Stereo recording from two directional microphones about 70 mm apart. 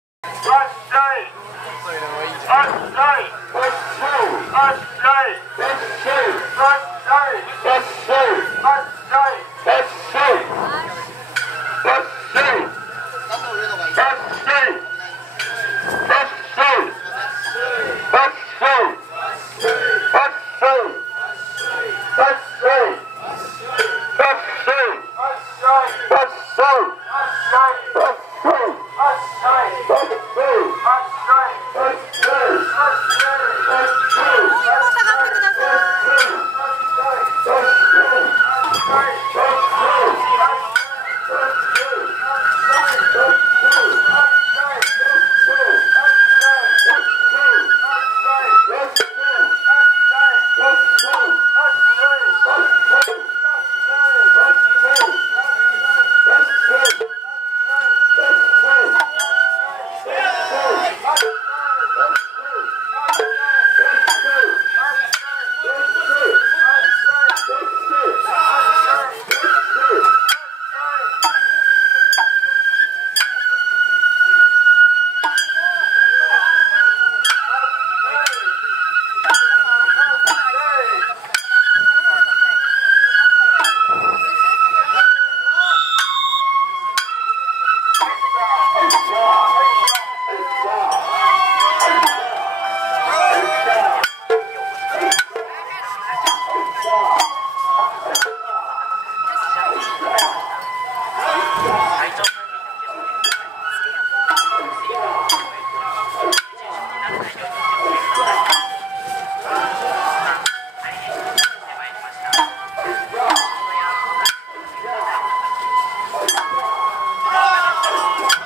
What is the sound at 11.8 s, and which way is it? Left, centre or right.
Bow-wow, centre.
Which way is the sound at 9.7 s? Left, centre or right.
Centre.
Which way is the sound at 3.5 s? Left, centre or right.
Centre.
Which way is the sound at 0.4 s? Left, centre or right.
Centre.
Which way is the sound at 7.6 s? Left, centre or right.
Centre.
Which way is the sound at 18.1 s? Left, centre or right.
Centre.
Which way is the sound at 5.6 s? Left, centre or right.
Centre.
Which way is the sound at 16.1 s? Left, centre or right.
Centre.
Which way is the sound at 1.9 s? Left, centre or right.
Right.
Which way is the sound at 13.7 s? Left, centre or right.
Centre.